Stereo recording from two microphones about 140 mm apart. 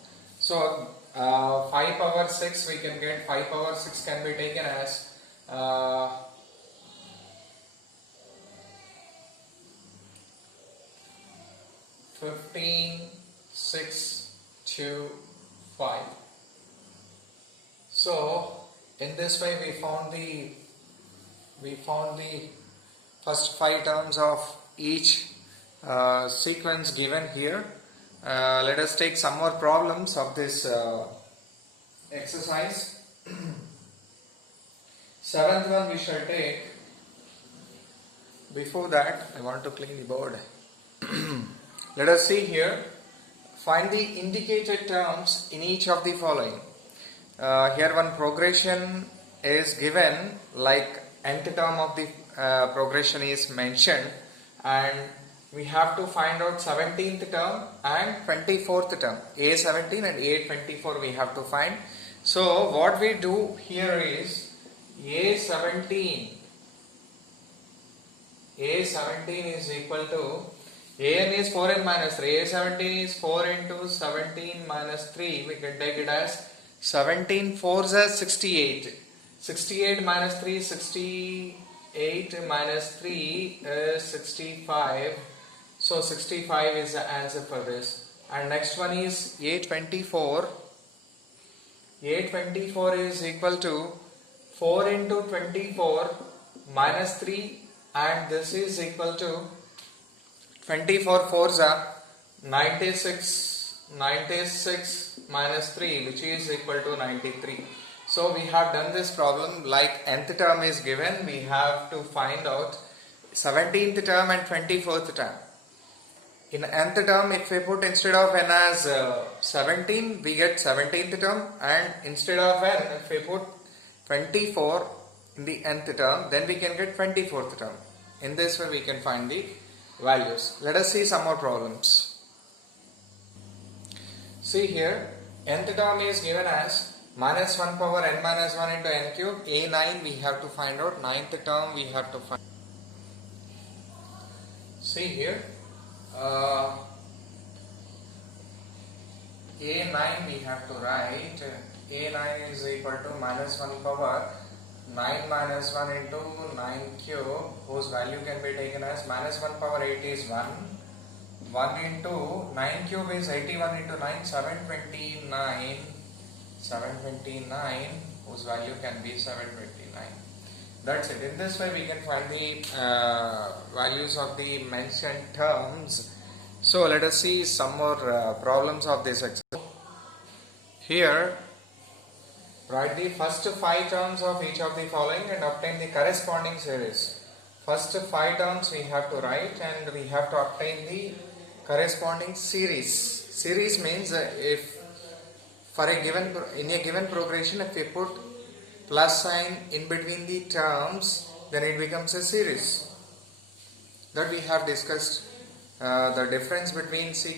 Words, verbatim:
So uh, five power six we can get, five power six can be taken as uh, fifteen, six, two, five. So in this way we found the we found the first five terms of each uh, sequence given here. Uh, let us take some more problems of this uh, exercise. Seventh one we shall take. Before that, I want to clean the board. Let us see here. Find the indicated terms in each of the following. Uh, here one progression is given, like nth term of the uh, progression is mentioned, and we have to find out seventeenth term and twenty-fourth term. A seventeen and A twenty-four we have to find. So what we do here is A seventeen. A seventeen is equal to, A n is four n minus three. A seventeen is four into seventeen minus three. We can take it as seventeen fours as sixty-eight. sixty-eight minus three is sixty-eight minus three is sixty-five. So sixty-five is the answer for this. And next one is A twenty-four. A twenty-four is equal to four into twenty-four minus three, and this is equal to twenty-four fours are ninety-six. ninety-six minus three, which is equal to ninety-three. So we have done this problem like nth term is given. We have to find out seventeenth term and twenty-fourth term. In nth term, if we put instead of n as uh, seventeen, we get seventeenth term, and instead of n, if we put twenty-four in the nth term, then we can get twenty-fourth term. In this way we can find the values. Let us see some more problems. See here, nth term is given as minus one power n minus one into n cube. A nine we have to find out. ninth term we have to find. See here, uh, A nine we have to write. A nine is equal to minus one power nine minus one into nine cube, whose value can be taken as minus one power eight is one. one into nine cube is eighty-one into nine, seven twenty-nine. seven twenty-nine, whose value can be seven twenty-nine. That's it. In this way we can find the uh, values of the mentioned terms. So let us see some more uh, problems of this exercise. Here, write the first five terms of each of the following and obtain the corresponding series. First five terms we have to write, and we have to obtain the corresponding series. Series means uh, if for a given in a given progression, if we put plus sign in between the terms, then it becomes a series. That we have discussed uh, the difference between sequence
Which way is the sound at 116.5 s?
20° right (ahead or behind).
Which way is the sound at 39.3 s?
5° right (ahead or behind).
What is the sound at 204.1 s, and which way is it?
A man's voice, 25° right (ahead or behind).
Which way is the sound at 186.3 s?
20° right (ahead or behind).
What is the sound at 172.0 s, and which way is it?
Speech, 35° left (ahead or behind).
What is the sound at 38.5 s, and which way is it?
Speech, 30° left (ahead or behind).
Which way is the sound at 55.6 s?
5° right (ahead or behind).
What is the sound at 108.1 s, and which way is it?
A man's voice, 20° right (ahead or behind).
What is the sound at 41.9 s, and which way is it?
A man's voice, 20° right (ahead or behind).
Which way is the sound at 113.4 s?
20° right (ahead or behind).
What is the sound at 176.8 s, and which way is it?
Speech, 20° right (ahead or behind).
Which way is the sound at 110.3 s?
15° right (ahead or behind).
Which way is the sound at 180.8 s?
10° right (ahead or behind).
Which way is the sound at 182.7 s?
25° right (ahead or behind).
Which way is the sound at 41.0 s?
10° right (ahead or behind).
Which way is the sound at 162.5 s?
20° left (ahead or behind).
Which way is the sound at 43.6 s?
25° right (ahead or behind).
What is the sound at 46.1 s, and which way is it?
A man's voice, 15° right (ahead or behind).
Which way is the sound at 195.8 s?
20° right (ahead or behind).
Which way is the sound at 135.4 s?
45° right (ahead or behind).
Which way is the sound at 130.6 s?
25° right (ahead or behind).